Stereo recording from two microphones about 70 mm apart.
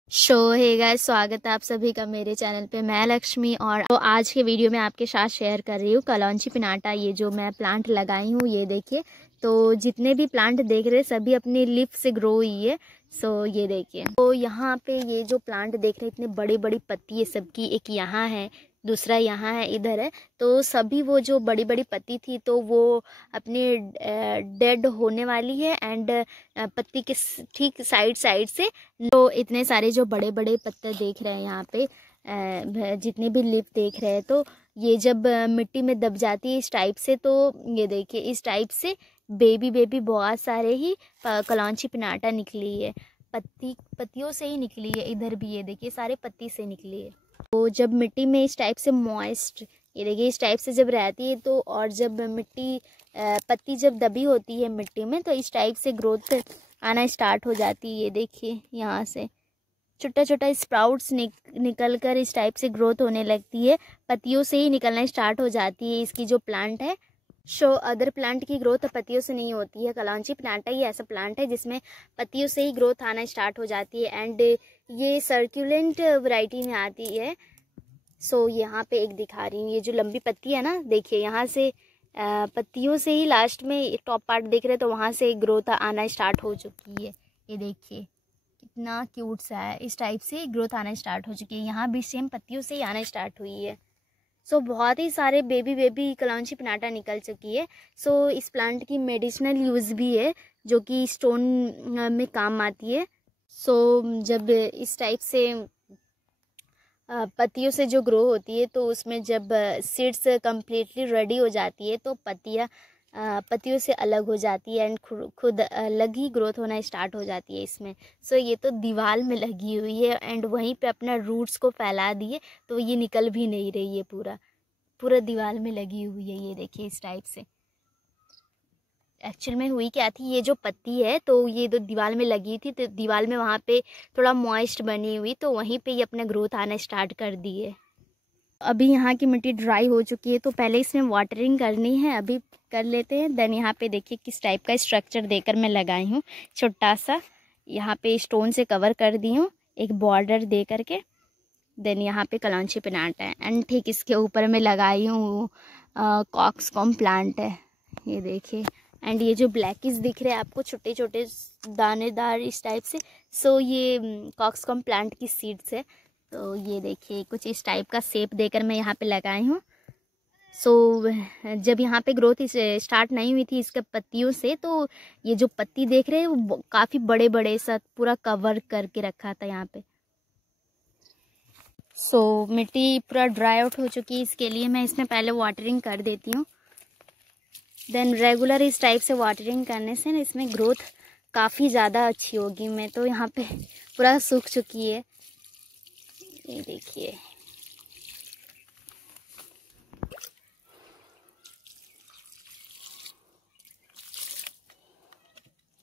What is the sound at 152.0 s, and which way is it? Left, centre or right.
Speech, centre.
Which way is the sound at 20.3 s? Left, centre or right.
Right.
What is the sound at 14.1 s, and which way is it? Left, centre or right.
Speech, centre.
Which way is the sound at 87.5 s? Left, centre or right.
Centre.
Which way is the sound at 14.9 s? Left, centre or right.
Right.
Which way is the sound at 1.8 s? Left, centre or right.
Right.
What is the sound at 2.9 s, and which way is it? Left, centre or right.
A woman's voice, centre.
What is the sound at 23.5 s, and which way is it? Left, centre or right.
Speech, right.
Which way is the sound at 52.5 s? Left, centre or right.
Right.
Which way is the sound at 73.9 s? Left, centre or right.
Centre.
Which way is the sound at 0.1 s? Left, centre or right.
Right.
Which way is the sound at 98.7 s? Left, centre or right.
Right.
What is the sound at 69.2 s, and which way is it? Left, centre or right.
Speech, right.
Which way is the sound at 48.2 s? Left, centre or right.
Centre.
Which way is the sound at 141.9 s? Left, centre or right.
Centre.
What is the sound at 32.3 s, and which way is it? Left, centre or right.
Speech, right.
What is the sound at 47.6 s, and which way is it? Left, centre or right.
Speech, right.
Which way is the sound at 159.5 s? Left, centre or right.
Centre.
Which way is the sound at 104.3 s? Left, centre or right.
Right.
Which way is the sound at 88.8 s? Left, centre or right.
Centre.